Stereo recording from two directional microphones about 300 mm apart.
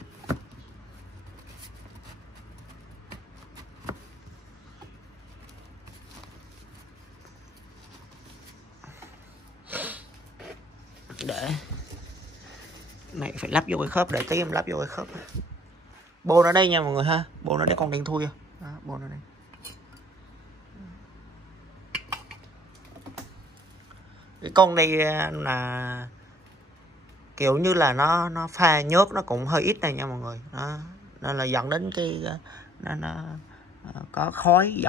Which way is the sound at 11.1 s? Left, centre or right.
Centre.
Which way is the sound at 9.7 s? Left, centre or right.
Centre.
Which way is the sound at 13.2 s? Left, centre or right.
Centre.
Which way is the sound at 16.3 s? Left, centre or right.
Centre.